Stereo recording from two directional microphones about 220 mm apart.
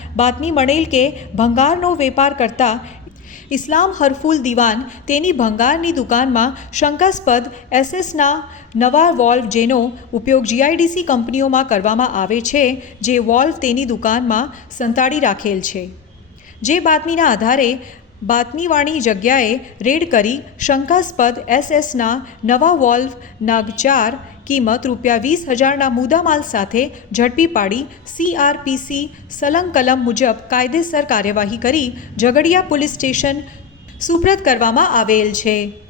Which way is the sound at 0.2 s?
30° left (ahead or behind).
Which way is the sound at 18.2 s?
35° left (ahead or behind).